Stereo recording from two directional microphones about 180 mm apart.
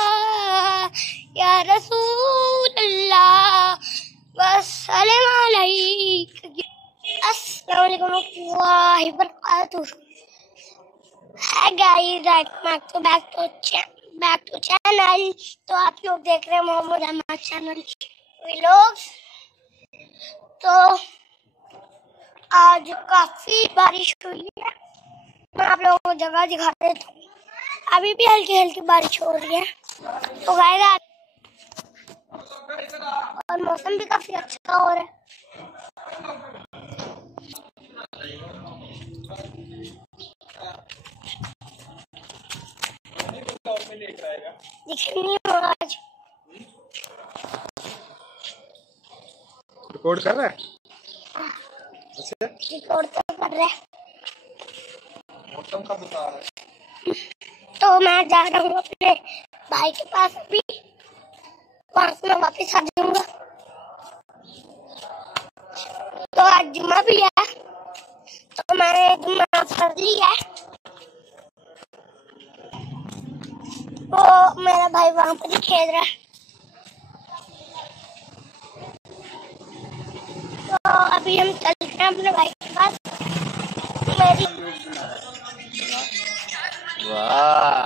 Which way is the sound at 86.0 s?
35° left (ahead or behind).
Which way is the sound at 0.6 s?
5° left (ahead or behind).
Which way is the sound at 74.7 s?
15° right (ahead or behind).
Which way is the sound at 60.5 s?
10° left (ahead or behind).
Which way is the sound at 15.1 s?
Centre (ahead or behind).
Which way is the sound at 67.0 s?
5° left (ahead or behind).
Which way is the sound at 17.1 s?
10° left (ahead or behind).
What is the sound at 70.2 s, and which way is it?
A child's voice, centre (ahead or behind).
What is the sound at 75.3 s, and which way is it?
Child singing, 5° left (ahead or behind).